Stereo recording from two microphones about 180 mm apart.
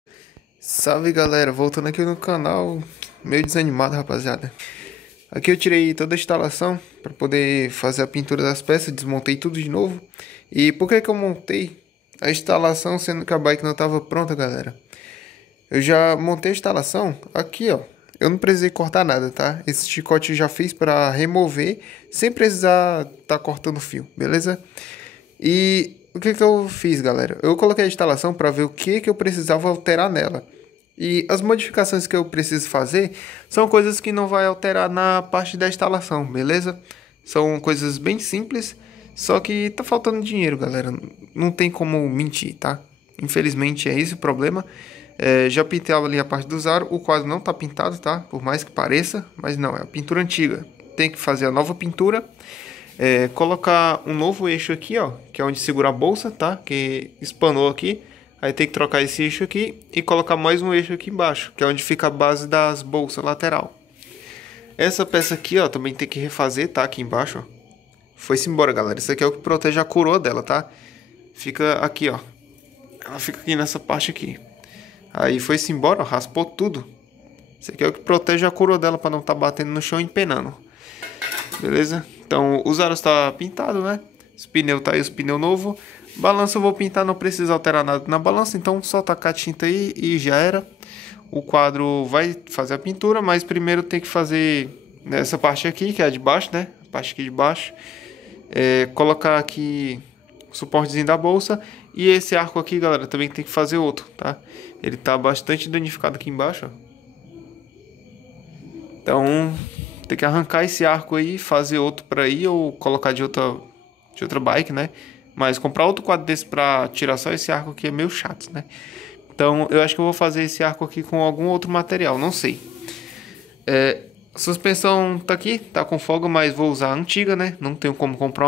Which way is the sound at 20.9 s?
10° left (ahead or behind).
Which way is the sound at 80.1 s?
5° left (ahead or behind).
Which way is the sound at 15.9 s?
35° left (ahead or behind).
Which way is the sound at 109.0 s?
15° left (ahead or behind).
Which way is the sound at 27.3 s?
10° left (ahead or behind).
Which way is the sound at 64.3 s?
5° left (ahead or behind).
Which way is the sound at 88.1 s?
20° left (ahead or behind).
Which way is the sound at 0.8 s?
25° left (ahead or behind).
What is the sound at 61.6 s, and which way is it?
Speech, 15° left (ahead or behind).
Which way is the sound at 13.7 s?
15° left (ahead or behind).